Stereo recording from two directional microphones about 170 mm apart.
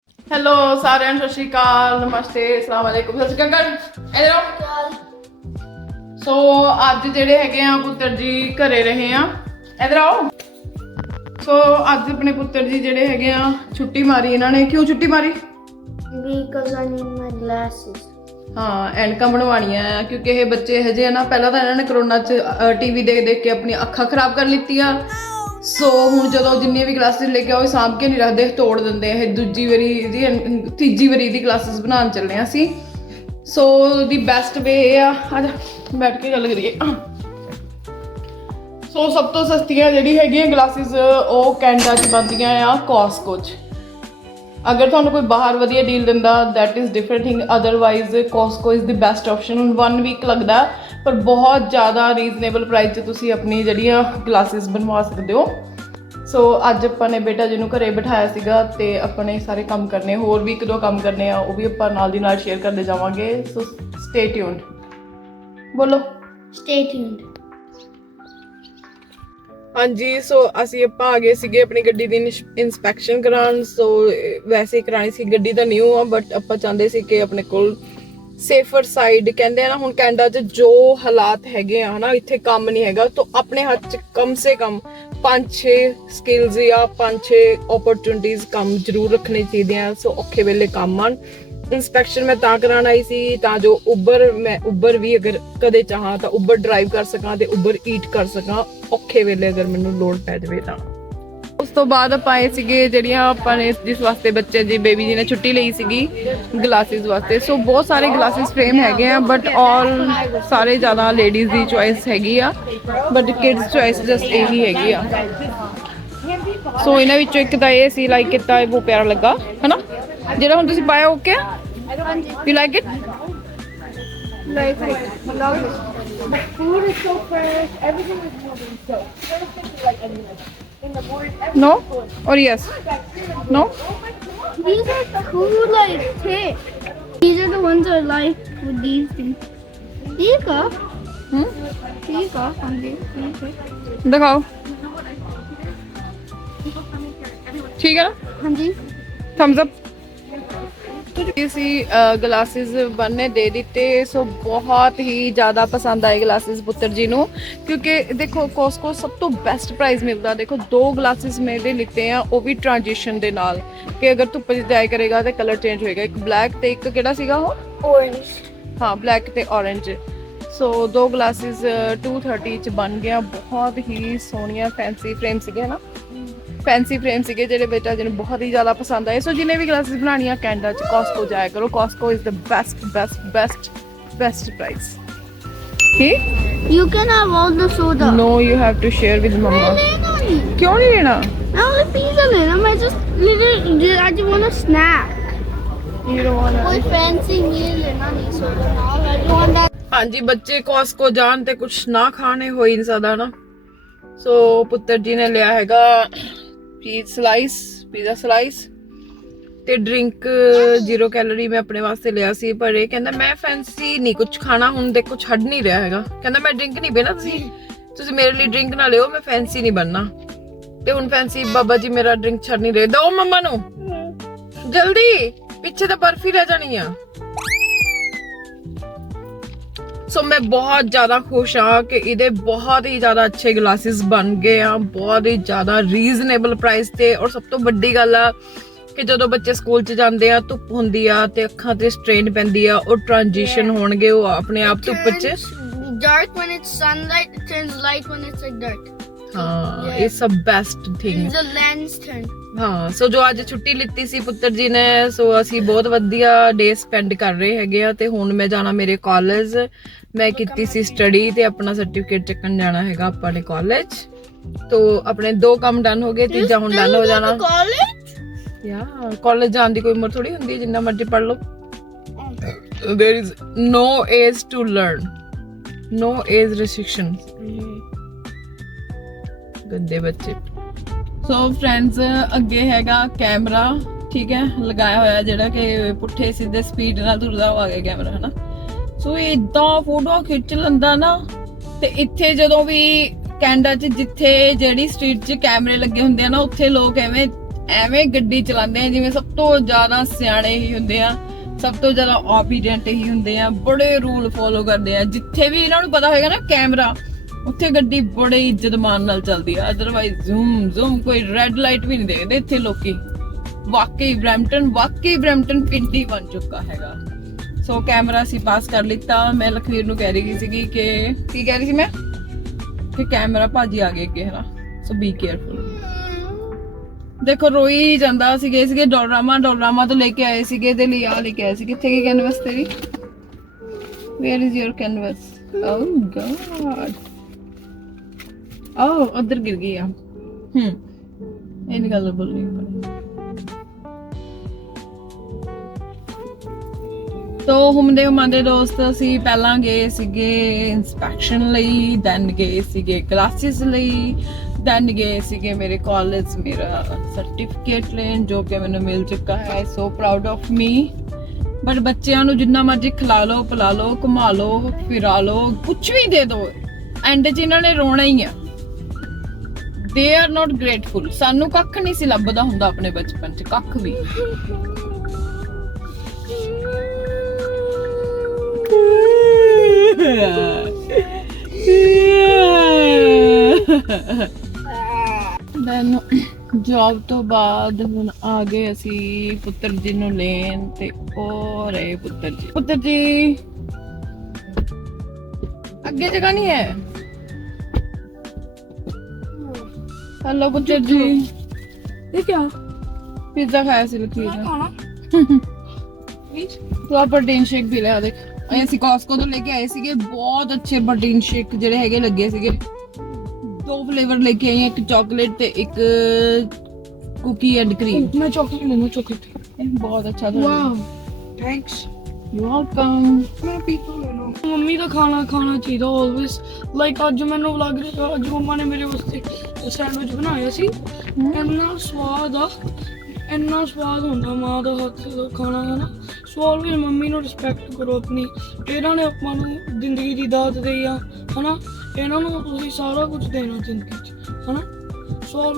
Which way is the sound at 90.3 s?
15° right (ahead or behind).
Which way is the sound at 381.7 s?
10° right (ahead or behind).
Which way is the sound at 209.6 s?
25° right (ahead or behind).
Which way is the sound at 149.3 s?
10° right (ahead or behind).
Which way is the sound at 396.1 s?
10° right (ahead or behind).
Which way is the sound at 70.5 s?
20° right (ahead or behind).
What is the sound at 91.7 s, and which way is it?
A woman's voice, 10° right (ahead or behind).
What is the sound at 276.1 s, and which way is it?
Speech, 25° right (ahead or behind).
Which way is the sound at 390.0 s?
10° right (ahead or behind).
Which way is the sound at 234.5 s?
20° right (ahead or behind).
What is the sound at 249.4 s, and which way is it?
Speech, 20° right (ahead or behind).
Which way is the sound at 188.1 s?
15° right (ahead or behind).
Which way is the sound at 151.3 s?
Centre (ahead or behind).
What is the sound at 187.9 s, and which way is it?
Speech, centre (ahead or behind).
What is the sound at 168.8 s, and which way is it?
A woman's voice, centre (ahead or behind).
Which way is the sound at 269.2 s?
25° right (ahead or behind).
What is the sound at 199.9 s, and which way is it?
Speech, 20° right (ahead or behind).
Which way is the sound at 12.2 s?
50° right (ahead or behind).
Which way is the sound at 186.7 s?
25° right (ahead or behind).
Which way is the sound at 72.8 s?
25° right (ahead or behind).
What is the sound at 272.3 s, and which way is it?
Speech, centre (ahead or behind).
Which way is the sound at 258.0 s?
20° right (ahead or behind).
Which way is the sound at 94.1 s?
20° right (ahead or behind).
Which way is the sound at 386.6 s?
20° right (ahead or behind).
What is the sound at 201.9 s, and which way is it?
Speech, 15° right (ahead or behind).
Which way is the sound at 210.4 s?
Centre (ahead or behind).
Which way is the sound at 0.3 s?
10° right (ahead or behind).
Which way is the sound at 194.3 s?
25° right (ahead or behind).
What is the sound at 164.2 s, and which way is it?
A woman's voice, centre (ahead or behind).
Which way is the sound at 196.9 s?
35° right (ahead or behind).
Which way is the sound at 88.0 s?
15° right (ahead or behind).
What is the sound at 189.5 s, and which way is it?
A child's voice, 35° right (ahead or behind).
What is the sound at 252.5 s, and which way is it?
Speech, 20° right (ahead or behind).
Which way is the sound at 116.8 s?
5° right (ahead or behind).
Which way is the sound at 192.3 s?
30° right (ahead or behind).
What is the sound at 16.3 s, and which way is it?
Music, centre (ahead or behind).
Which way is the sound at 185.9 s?
10° right (ahead or behind).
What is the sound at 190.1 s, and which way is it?
Speech, 20° right (ahead or behind).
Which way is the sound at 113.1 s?
25° right (ahead or behind).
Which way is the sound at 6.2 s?
25° left (ahead or behind).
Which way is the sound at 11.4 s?
Centre (ahead or behind).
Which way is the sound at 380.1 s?
20° right (ahead or behind).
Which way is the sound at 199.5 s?
35° right (ahead or behind).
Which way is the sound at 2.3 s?
15° left (ahead or behind).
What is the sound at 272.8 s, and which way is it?
Speech, 20° right (ahead or behind).